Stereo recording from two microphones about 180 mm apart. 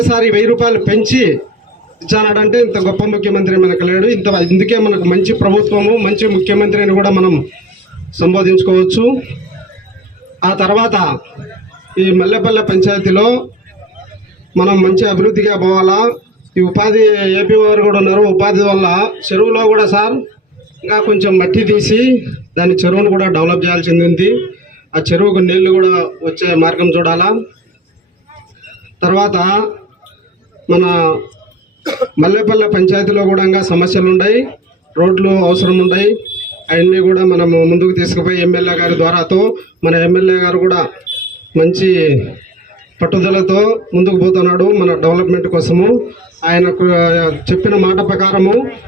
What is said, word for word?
ఒకసారి వెయ్యి రూపాయలు పెంచి ఇచ్చానంటే ఇంత గొప్ప ముఖ్యమంత్రి మనకు లేడు. ఇంత ఇందుకే మనకు మంచి ప్రభుత్వము, మంచి ముఖ్యమంత్రి అని కూడా మనం సంబోధించుకోవచ్చు. ఆ తర్వాత ఈ మల్లెపల్లె పంచాయతీలో మనం మంచి అభివృద్ధిగా పోవాలా. ఈ ఉపాధి ఏపీ వారు కూడా ఉన్నారు. ఉపాధి వల్ల చెరువులో కూడా సార్ ఇంకా కొంచెం మట్టి తీసి దాని చెరువును కూడా డెవలప్ చేయాల్సింది ఉంది. ఆ చెరువుకు నీళ్లు కూడా వచ్చే మార్గం చూడాలా. తర్వాత మన మల్లెపల్లె పంచాయతీలో కూడా ఇంకా సమస్యలు ఉన్నాయి, రోడ్లు అవసరం ఉన్నాయి. అవన్నీ కూడా మనము ముందుకు తీసుకుపోయి ఎమ్మెల్యే గారి ద్వారాతో మన ఎమ్మెల్యే గారు కూడా మంచి పట్టుదలతో ముందుకు పోతున్నాడు మన డెవలప్మెంట్ కోసము. ఆయన చెప్పిన మాట ప్రకారము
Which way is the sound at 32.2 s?
50° right (ahead or behind).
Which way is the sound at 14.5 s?
45° right (ahead or behind).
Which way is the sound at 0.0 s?
45° right (ahead or behind).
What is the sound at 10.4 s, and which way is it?
A man's voice, 50° right (ahead or behind).